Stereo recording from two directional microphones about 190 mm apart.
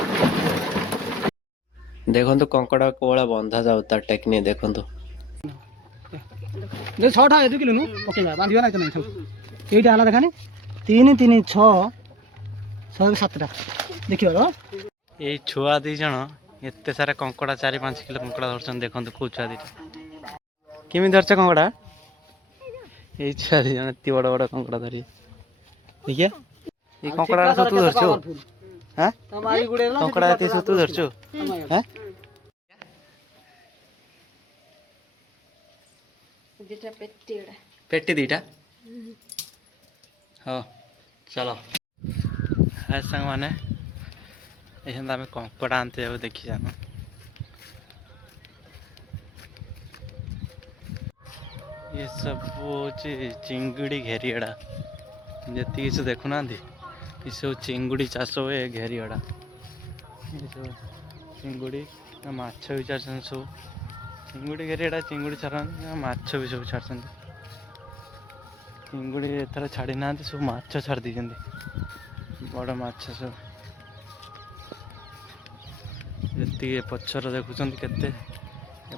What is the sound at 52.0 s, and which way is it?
Speech, 5° left (ahead or behind).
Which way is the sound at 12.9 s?
50° right (ahead or behind).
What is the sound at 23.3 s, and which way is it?
Speech, 20° right (ahead or behind).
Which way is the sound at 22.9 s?
10° right (ahead or behind).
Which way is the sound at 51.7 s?
20° right (ahead or behind).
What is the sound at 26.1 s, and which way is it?
Speech, 35° right (ahead or behind).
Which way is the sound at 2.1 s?
50° left (ahead or behind).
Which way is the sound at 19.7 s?
Centre (ahead or behind).